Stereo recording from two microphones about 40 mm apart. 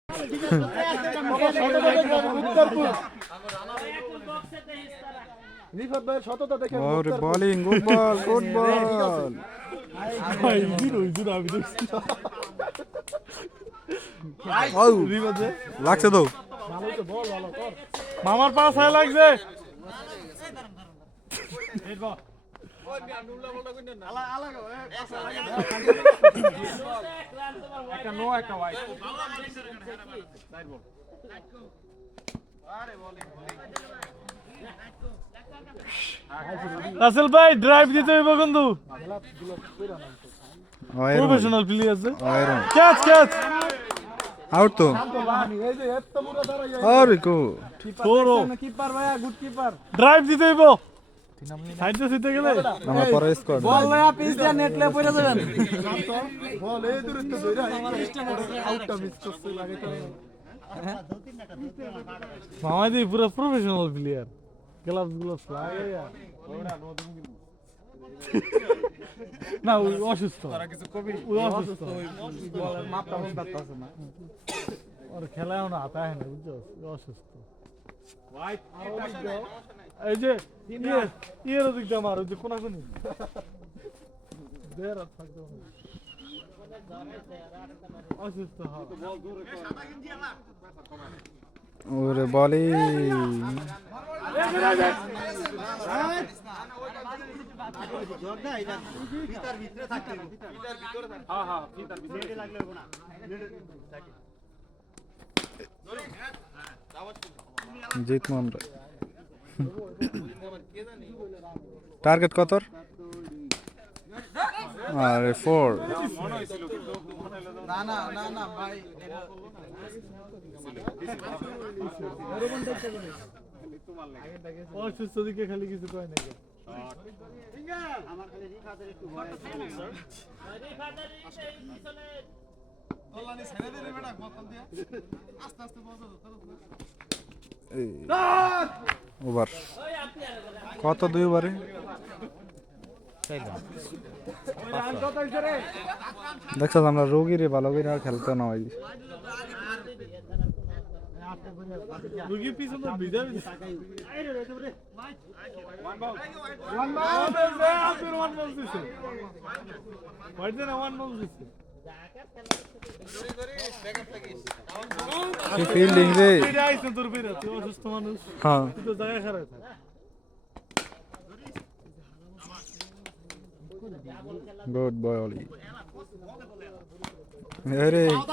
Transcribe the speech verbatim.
রিফাত ভাই সততা দেখে ওরে bowling good ball good ball ভাই জিরো জিরো আমি দেখছি আউ রিফাত ভাই লাগছে তো ভালোই তো বল ভালো কর মামার পাস হয় লাগছে এই বল ওই আমি উল্লা বলটা কই না আলা আলা পাস লাগে একটা নো একটা ওয়াইড সাইড বল আরে বোলিং রাসেল ভাই ড্রাইভ দিতে হইব কিন্তু প্রফেশনাল প্লেয়ার আছে ক্যাচ ক্যাচ আউট তো এই যে এত মুরা দাঁড়াই আরে কো থোরো কিপার ভাই গুড কিপার ড্রাইভ দিতে হইব সাইডে সিতে গেলে আমরা পরে স্কোয়াড বল ভাই পিস দিয়ে নেটলে পড়ে যাবেন বল এই দূরত্ব ধরে আউটটা মিস করতে লাগে তো মামাদি পুরো প্রফেশনাল প্লেয়ার গ্লাভস গ্লাভস লাগে ওরা নতুন না ওই অসুস্থ তারা কিছু কবি ওই অসুস্থ বলের মাপটা বলতে পারতাছ না আর খেলাও না আতা হয় না বুঝছো অসুস্থ ভাই এই যে ইয়ে ইয়ের দিক দিয়ে মারো যে কোনা কোনি দেরা থাকতো অসুস্থ হয় বল দূরে কর সাদা গেঞ্জি আলা ওরে বলি ভিতর ভিতরে থাকতে ভিতর ভিতরে হ্যাঁ হ্যাঁ ভিতর ভিতরে লাগলে হবে না জিত আমরা টার্গেট কত আরে ফোর না না না না ভাই ও সুস্থ দিকে খালি কিছু কয় না আমার খালি রিফাতের একটু ভয় আছে রিফাতের পিছনে বললানি ছেড়ে দে রে বেটা বোতল দিয়া আস্তে আস্তে বল এই ওভার কত দুই ওভারে দেখছ আমরা রোগীরে ভালো করে আর খেলতে না হয় রোগী পিছনে বিদায় আরে রে রে ওয়ান বল ওয়ান বল আপনি ওয়ান বল দিছে হোয়াইট দেন ওয়ান বল দিছে কি ফিল্ডিং রে আইছ তোর বেরা তুই অসুস্থ মানুষ হ্যাঁ তুই তো জায়গা খারাপ গুড বয় অলি আরে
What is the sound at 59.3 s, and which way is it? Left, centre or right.
Speech, right.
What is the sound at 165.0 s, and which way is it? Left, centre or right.
Speech, right.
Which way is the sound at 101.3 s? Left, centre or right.
Centre.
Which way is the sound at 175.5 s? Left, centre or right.
Centre.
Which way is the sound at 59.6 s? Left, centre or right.
Right.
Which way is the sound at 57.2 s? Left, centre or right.
Right.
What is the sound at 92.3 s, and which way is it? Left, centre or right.
Speech, left.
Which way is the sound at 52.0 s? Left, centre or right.
Right.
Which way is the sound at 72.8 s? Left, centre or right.
Right.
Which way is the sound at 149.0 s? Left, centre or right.
Centre.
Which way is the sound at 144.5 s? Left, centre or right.
Right.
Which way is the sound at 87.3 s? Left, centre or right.
Right.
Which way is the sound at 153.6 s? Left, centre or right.
Centre.